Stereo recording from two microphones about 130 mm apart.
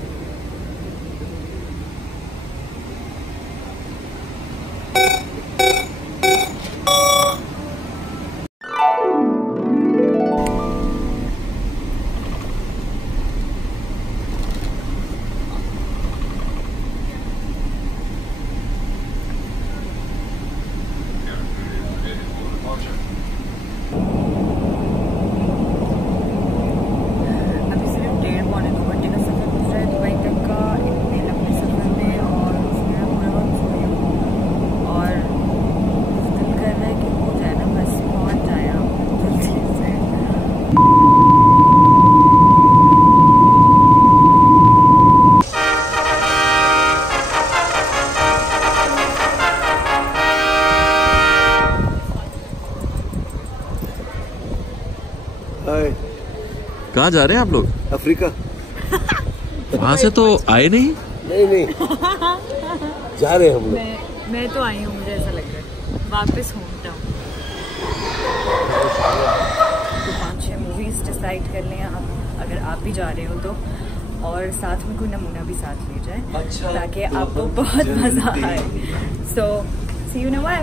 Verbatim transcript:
कहाँ जा रहे हैं आप लोग? अफ्रीका। वहाँ से तो आए नहीं? नहीं नहीं जा रहे हैं हम लोग। मैं, मैं तो आई हूँ, मुझे ऐसा लग रहा है वापस होम टाउन। तो पाँच छः मूवीज डिसाइड कर लें आप, अगर आप भी जा रहे हो तो, और साथ में कोई नमूना भी साथ ले जाए, अच्छा, ताकि आपको बहुत मजा आए। सो सी यू इन अ व्हाइल।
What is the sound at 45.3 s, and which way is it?
Music, centre (ahead or behind).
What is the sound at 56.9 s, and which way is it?
Speech, 25° left (ahead or behind).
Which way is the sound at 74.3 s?
5° right (ahead or behind).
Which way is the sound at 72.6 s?
5° right (ahead or behind).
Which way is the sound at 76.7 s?
5° right (ahead or behind).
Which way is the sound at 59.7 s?
35° left (ahead or behind).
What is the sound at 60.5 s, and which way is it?
A man's voice, 50° left (ahead or behind).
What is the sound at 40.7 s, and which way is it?
Sidetone, 5° left (ahead or behind).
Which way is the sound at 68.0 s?
Centre (ahead or behind).